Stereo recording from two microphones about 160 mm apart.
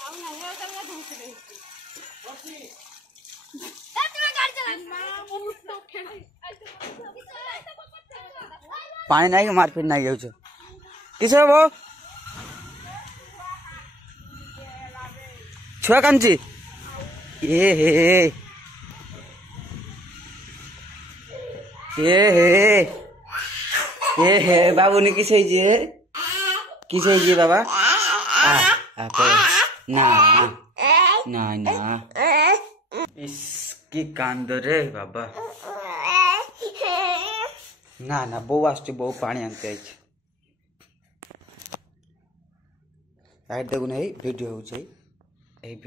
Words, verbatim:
आओ ना ये तो ये धूप रही बसी ए तुम्हें गाड़ी चला मां बहुत तो खेले पानी नहीं के मारपीट नहीं जाऊ छ किसे वो छुआ कांची ए हे ए हे ए हे बाबू ने किसे जे किसे जे बाबा आ आ ना ना ना इसकी कांद रे बाबा ना ना बो आसुची बो पानी आनते आइछ आइ देखु नै वीडियो हो छै।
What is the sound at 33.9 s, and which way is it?
Speech, 20° right (ahead or behind).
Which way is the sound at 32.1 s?
80° right.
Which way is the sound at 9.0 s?
20° right (ahead or behind).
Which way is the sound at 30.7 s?
90° right.